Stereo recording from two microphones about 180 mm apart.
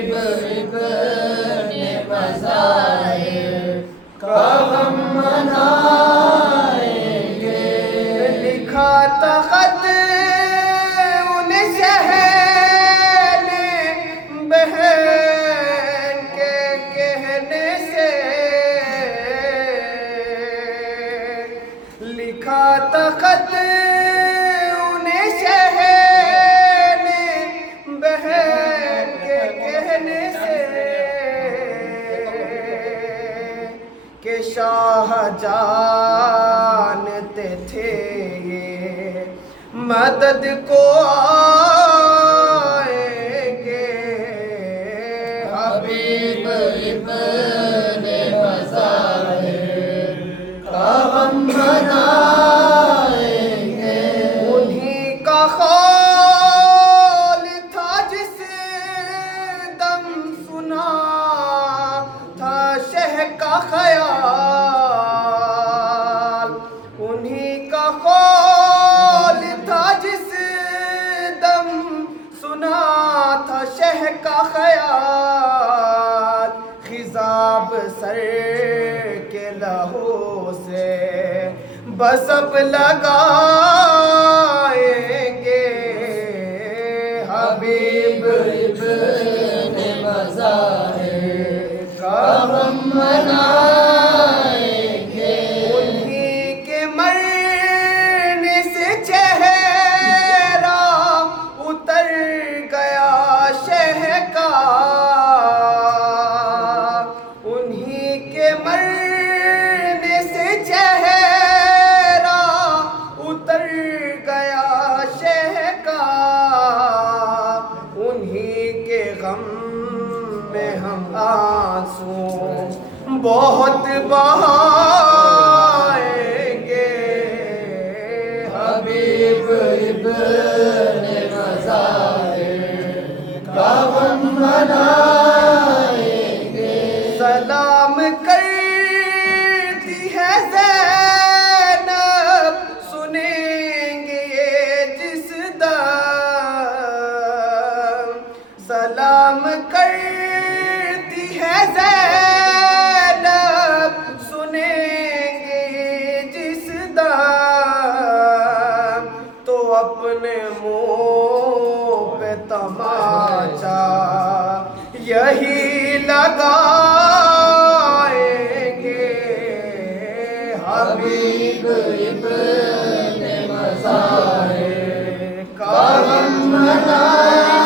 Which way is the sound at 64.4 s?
5° right (ahead or behind).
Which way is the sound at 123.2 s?
5° right (ahead or behind).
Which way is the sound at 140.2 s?
5° right (ahead or behind).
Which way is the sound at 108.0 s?
5° right (ahead or behind).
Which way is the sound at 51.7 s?
25° right (ahead or behind).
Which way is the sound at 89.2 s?
25° right (ahead or behind).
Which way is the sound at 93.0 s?
25° right (ahead or behind).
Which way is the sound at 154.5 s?
5° right (ahead or behind).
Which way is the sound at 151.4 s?
5° right (ahead or behind).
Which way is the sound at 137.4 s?
5° right (ahead or behind).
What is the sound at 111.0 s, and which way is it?
Music, 5° right (ahead or behind).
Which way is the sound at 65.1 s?
5° right (ahead or behind).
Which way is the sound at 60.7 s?
5° right (ahead or behind).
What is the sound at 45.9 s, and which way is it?
Mantra, 25° right (ahead or behind).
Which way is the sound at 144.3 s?
5° right (ahead or behind).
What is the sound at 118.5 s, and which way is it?
Mantra, 5° right (ahead or behind).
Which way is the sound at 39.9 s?
5° right (ahead or behind).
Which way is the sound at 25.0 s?
5° right (ahead or behind).